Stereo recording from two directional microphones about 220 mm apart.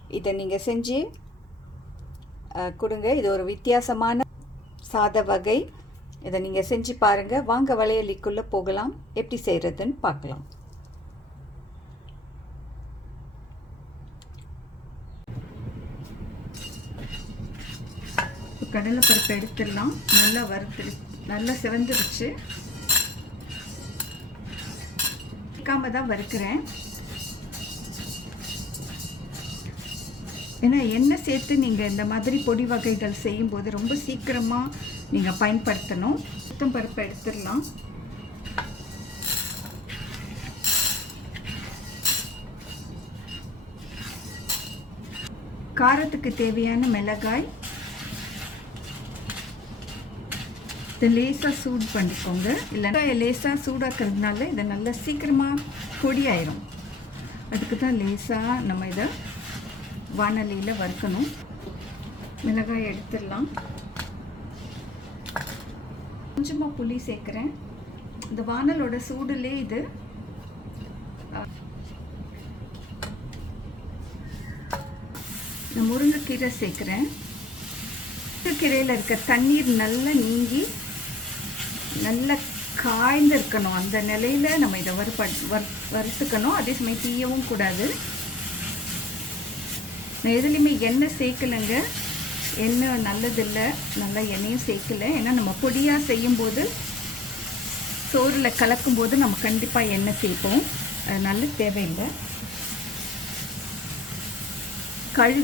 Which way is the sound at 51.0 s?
50° left (ahead or behind).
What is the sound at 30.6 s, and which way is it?
A woman's voice, 45° left (ahead or behind).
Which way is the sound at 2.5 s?
15° left (ahead or behind).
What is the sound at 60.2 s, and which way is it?
A woman's voice, 45° left (ahead or behind).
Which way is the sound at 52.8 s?
45° left (ahead or behind).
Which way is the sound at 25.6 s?
50° left (ahead or behind).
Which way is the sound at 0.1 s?
20° left (ahead or behind).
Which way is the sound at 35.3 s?
45° left (ahead or behind).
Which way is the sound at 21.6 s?
50° left (ahead or behind).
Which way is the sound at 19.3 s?
45° left (ahead or behind).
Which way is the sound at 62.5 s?
40° left (ahead or behind).